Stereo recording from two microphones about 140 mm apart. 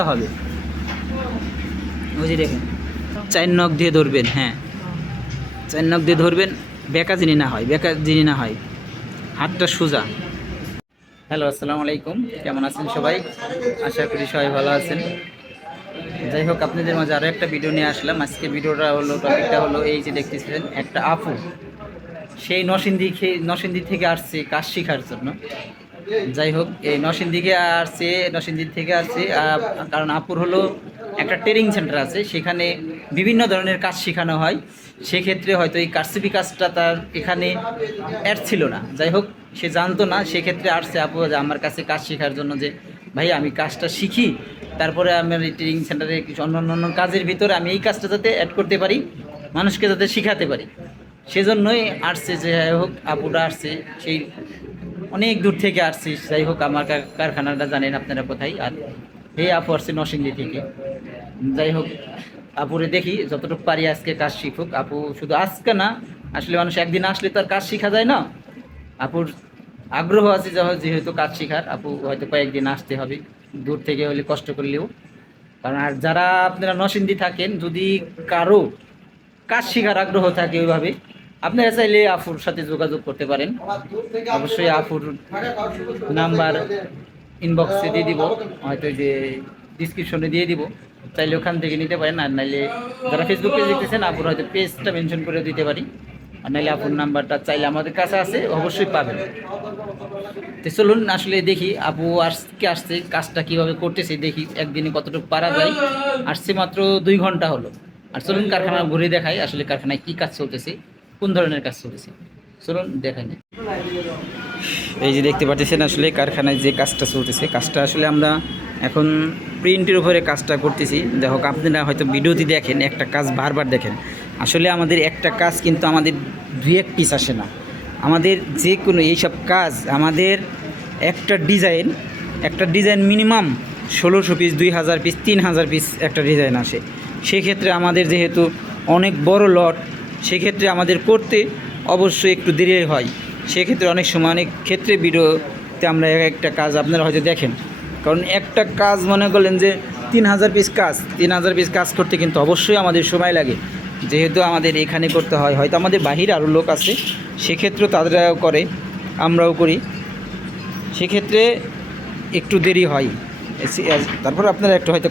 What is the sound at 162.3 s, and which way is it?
A man's voice, 10° right (ahead or behind).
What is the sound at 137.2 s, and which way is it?
Speech, 5° right (ahead or behind).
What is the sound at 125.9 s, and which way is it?
Speech, 10° right (ahead or behind).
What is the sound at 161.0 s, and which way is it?
Speech, 5° left (ahead or behind).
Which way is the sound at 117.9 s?
25° right (ahead or behind).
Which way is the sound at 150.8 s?
10° right (ahead or behind).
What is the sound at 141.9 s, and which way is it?
A man's voice, 10° right (ahead or behind).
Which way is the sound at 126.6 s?
30° right (ahead or behind).